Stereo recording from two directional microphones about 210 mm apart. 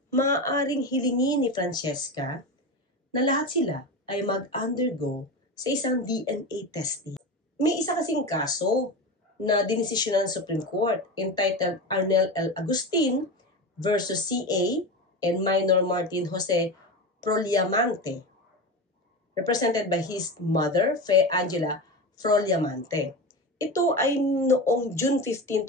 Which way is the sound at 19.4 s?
20° left (ahead or behind).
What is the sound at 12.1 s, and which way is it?
A woman's voice, 20° left (ahead or behind).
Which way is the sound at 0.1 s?
15° left (ahead or behind).